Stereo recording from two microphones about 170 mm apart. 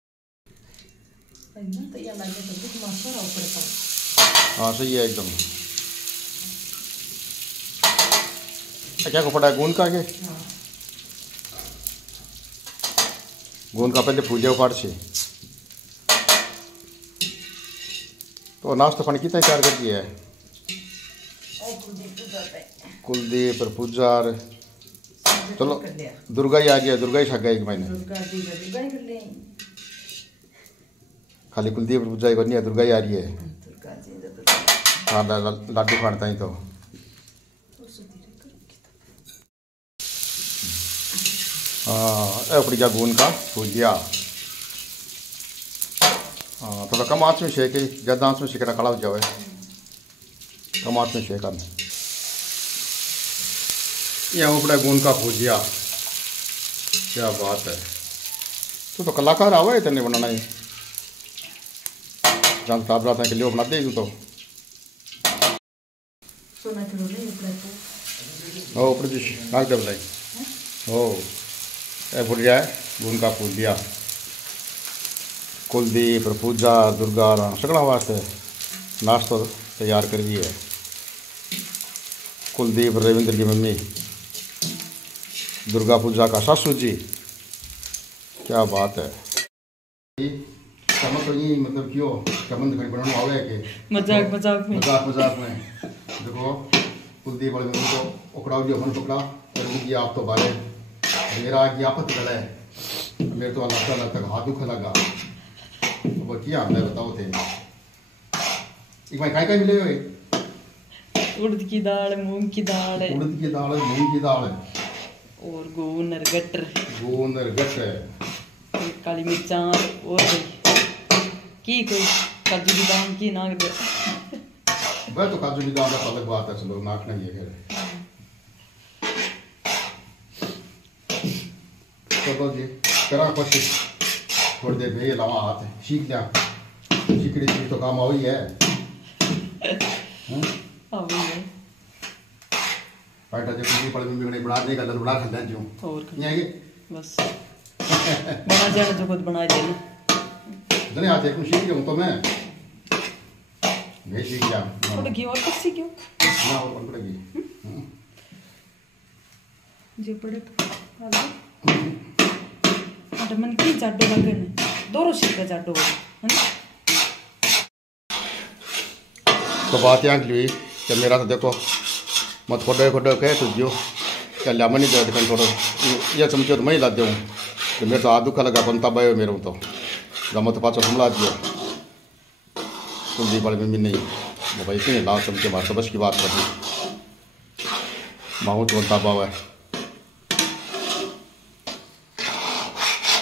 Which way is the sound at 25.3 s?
5° left (ahead or behind).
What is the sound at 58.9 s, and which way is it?
Frying, 5° left (ahead or behind).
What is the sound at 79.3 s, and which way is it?
Speech, 10° left (ahead or behind).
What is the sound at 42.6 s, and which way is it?
A man's voice, 15° left (ahead or behind).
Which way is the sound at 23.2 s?
Centre (ahead or behind).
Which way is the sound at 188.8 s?
Centre (ahead or behind).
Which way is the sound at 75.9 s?
15° left (ahead or behind).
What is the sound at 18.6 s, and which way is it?
Speech, 10° left (ahead or behind).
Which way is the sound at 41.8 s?
Centre (ahead or behind).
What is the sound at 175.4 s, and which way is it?
Sawing, 20° left (ahead or behind).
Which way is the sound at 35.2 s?
10° left (ahead or behind).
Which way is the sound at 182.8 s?
20° left (ahead or behind).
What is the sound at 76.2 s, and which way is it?
Speech, centre (ahead or behind).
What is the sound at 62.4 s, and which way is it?
Frying, 10° left (ahead or behind).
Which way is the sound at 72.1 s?
Centre (ahead or behind).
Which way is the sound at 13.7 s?
Centre (ahead or behind).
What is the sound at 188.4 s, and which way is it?
Filing, centre (ahead or behind).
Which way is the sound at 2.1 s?
Centre (ahead or behind).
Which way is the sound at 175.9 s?
Centre (ahead or behind).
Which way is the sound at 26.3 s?
5° left (ahead or behind).